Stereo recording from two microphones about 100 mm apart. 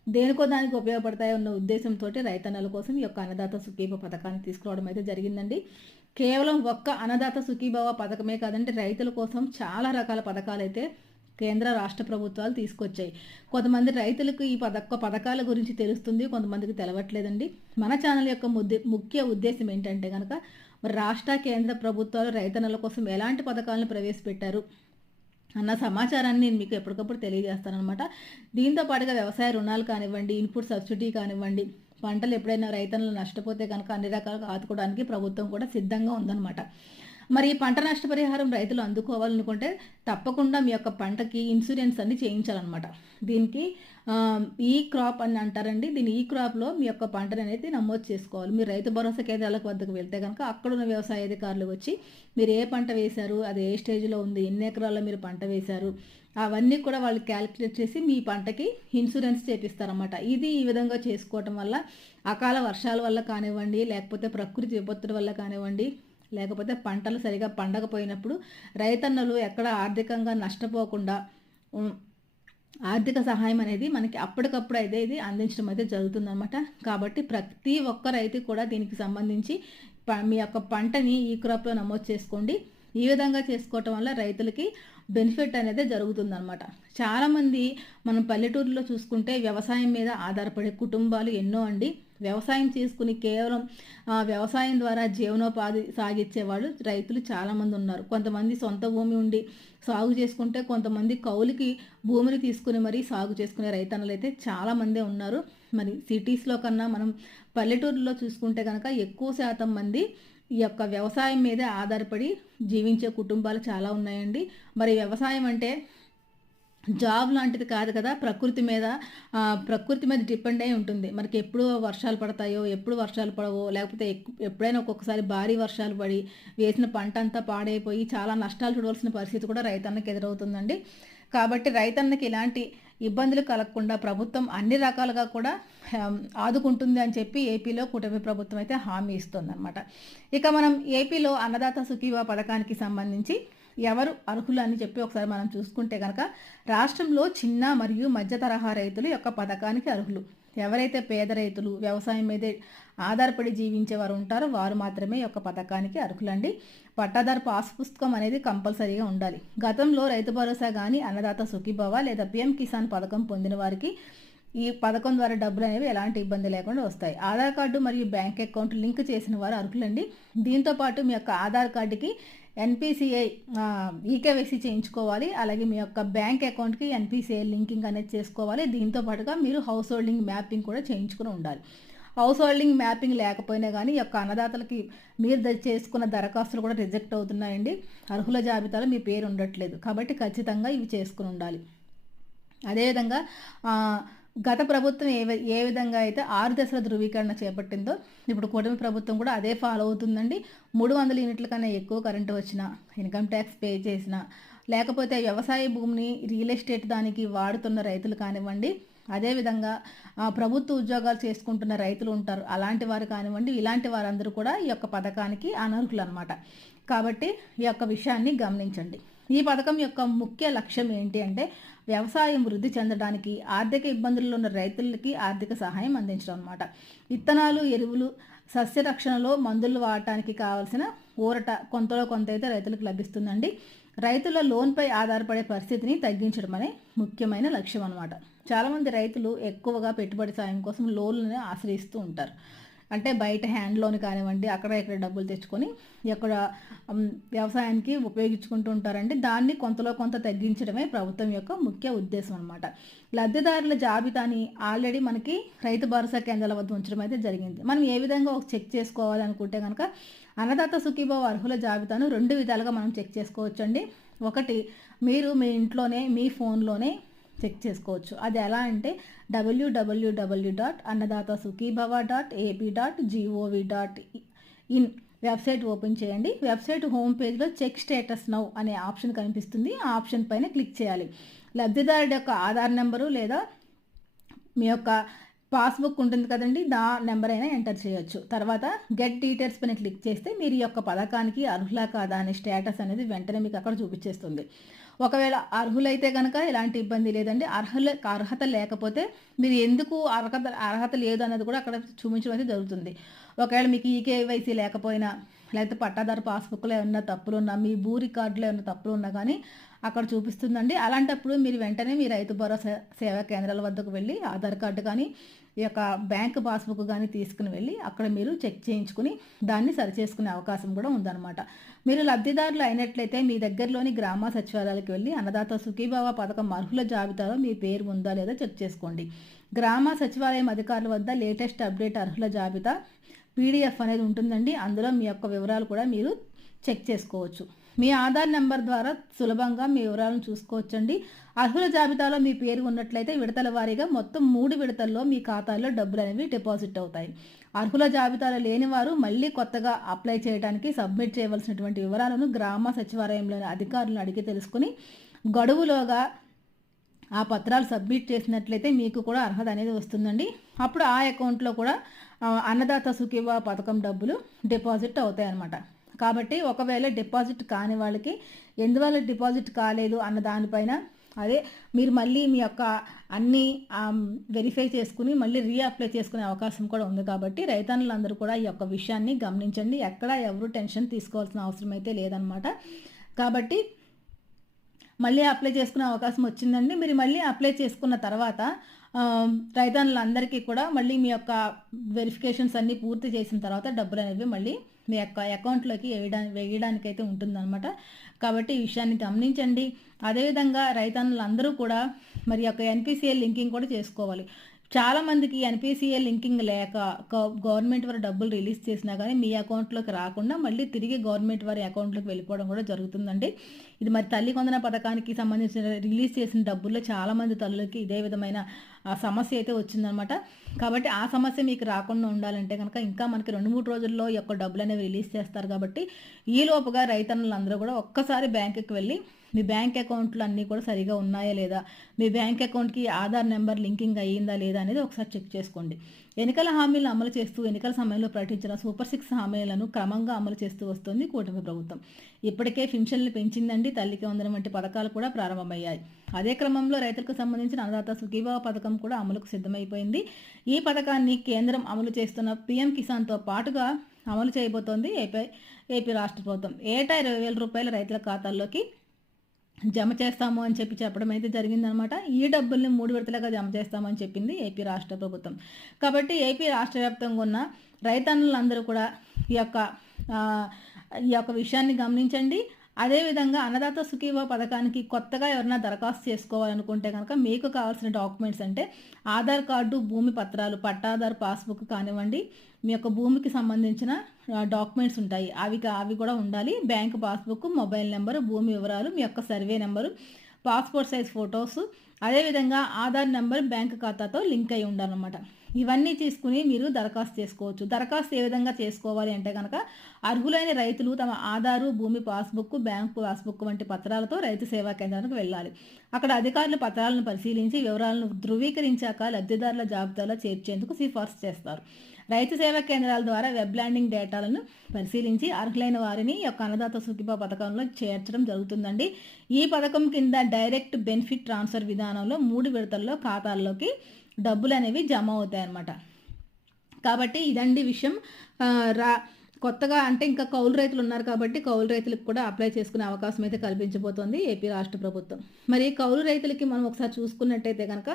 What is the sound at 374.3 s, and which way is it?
A woman's voice, 25° left (ahead or behind).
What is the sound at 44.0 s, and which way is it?
A woman's voice, 5° left (ahead or behind).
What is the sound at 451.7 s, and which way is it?
A woman's voice, 5° left (ahead or behind).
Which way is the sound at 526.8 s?
20° left (ahead or behind).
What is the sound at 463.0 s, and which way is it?
A woman's voice, 20° left (ahead or behind).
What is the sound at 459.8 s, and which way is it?
A woman's voice, 15° left (ahead or behind).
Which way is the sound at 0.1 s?
15° left (ahead or behind).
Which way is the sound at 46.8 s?
5° left (ahead or behind).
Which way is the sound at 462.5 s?
5° left (ahead or behind).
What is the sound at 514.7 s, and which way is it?
A woman's voice, 20° left (ahead or behind).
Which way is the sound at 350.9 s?
20° left (ahead or behind).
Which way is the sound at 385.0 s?
15° left (ahead or behind).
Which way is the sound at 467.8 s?
15° left (ahead or behind).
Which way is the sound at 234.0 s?
20° left (ahead or behind).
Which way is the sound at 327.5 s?
15° left (ahead or behind).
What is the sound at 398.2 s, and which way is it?
A woman's voice, 10° left (ahead or behind).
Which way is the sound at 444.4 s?
15° left (ahead or behind).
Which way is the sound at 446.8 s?
20° left (ahead or behind).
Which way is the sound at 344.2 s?
5° left (ahead or behind).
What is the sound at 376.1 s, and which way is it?
A woman's voice, 5° left (ahead or behind).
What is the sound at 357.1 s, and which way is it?
Speech, 20° left (ahead or behind).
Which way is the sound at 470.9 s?
20° left (ahead or behind).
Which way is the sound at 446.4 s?
5° left (ahead or behind).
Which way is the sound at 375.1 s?
10° left (ahead or behind).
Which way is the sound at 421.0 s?
10° left (ahead or behind).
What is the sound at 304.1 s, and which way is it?
Speech, 10° left (ahead or behind).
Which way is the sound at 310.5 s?
20° left (ahead or behind).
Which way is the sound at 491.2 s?
10° left (ahead or behind).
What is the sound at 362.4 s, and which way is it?
A woman's voice, 20° left (ahead or behind).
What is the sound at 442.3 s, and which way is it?
Speech, 15° left (ahead or behind).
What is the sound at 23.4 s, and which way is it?
A woman's voice, 5° left (ahead or behind).